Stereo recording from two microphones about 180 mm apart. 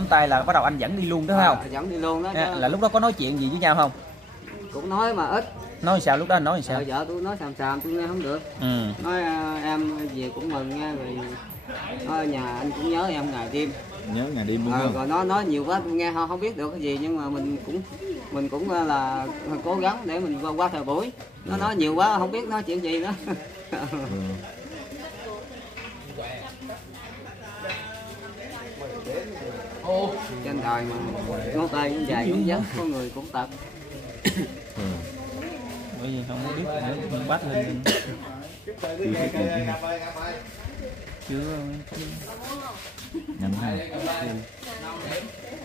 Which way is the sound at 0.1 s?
15° right (ahead or behind).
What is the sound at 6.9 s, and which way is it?
Speech, 5° left (ahead or behind).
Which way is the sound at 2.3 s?
20° right (ahead or behind).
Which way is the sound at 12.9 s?
Centre (ahead or behind).